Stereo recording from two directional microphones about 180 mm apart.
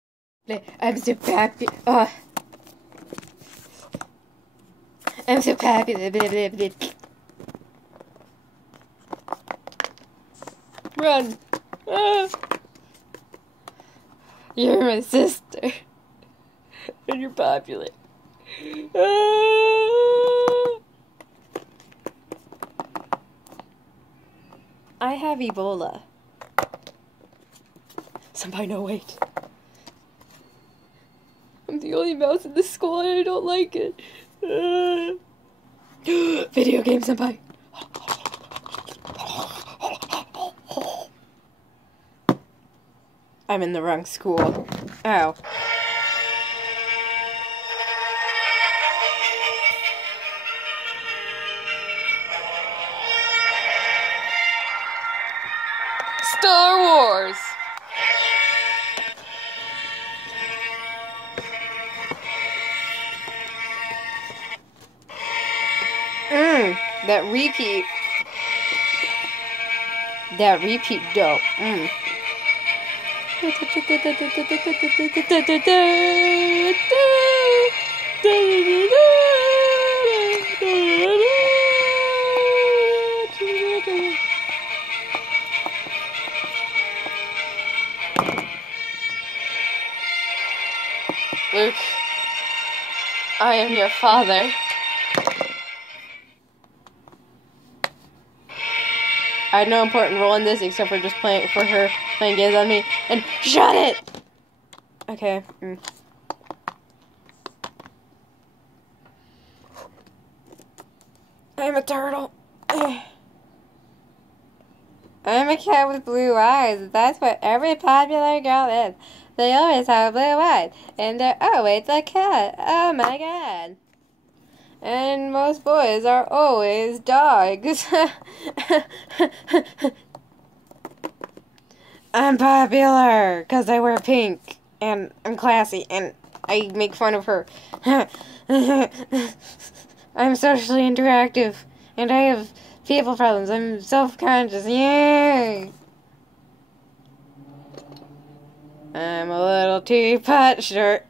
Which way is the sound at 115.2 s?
Centre (ahead or behind).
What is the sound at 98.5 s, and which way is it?
Music, 50° left (ahead or behind).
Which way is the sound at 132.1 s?
Centre (ahead or behind).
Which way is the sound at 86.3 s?
55° left (ahead or behind).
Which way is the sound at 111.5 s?
Centre (ahead or behind).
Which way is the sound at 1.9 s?
10° right (ahead or behind).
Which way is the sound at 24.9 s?
5° right (ahead or behind).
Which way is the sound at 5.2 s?
Centre (ahead or behind).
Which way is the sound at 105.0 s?
5° right (ahead or behind).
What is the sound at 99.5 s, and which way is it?
Speech, centre (ahead or behind).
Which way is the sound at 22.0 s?
35° left (ahead or behind).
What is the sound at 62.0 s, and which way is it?
Music, 55° left (ahead or behind).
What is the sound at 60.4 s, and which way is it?
Music, 45° left (ahead or behind).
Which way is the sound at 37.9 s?
30° left (ahead or behind).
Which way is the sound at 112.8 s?
Centre (ahead or behind).